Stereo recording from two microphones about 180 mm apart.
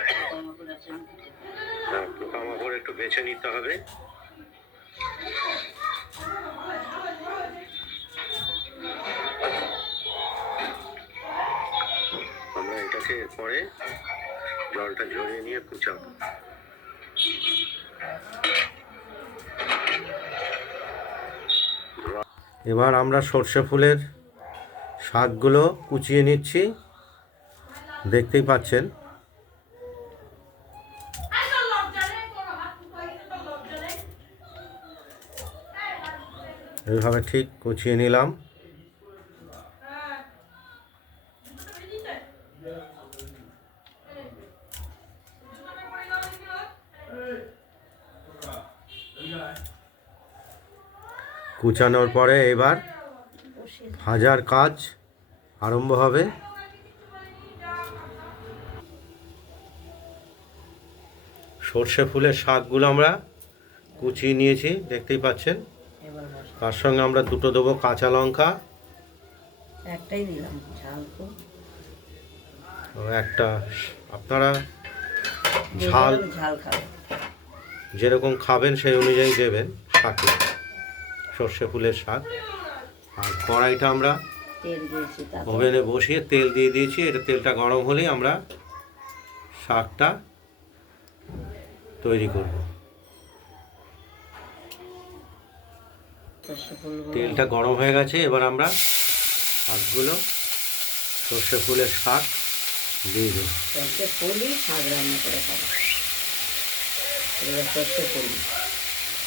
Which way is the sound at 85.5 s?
30° left (ahead or behind).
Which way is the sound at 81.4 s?
15° left (ahead or behind).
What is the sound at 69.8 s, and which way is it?
Speech, 65° right (ahead or behind).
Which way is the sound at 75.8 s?
15° left (ahead or behind).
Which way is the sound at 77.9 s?
15° left (ahead or behind).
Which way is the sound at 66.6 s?
15° left (ahead or behind).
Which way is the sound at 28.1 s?
25° left (ahead or behind).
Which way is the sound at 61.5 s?
25° left (ahead or behind).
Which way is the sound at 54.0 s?
25° left (ahead or behind).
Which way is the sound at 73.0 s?
20° left (ahead or behind).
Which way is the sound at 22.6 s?
25° left (ahead or behind).